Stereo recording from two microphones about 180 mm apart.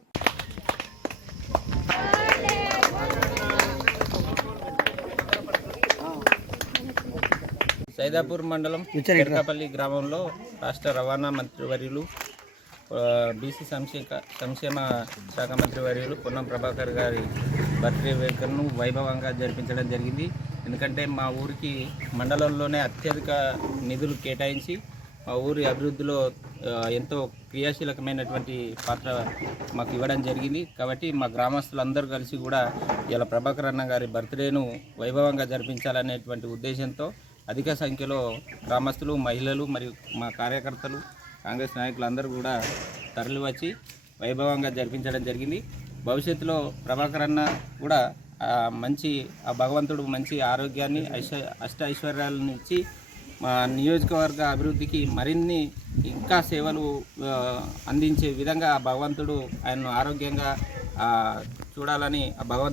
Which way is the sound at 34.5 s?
Centre (ahead or behind).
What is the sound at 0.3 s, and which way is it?
Run, 60° right (ahead or behind).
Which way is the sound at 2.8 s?
60° right (ahead or behind).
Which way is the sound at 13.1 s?
30° left (ahead or behind).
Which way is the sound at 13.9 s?
Centre (ahead or behind).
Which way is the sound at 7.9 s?
Centre (ahead or behind).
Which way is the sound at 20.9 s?
10° left (ahead or behind).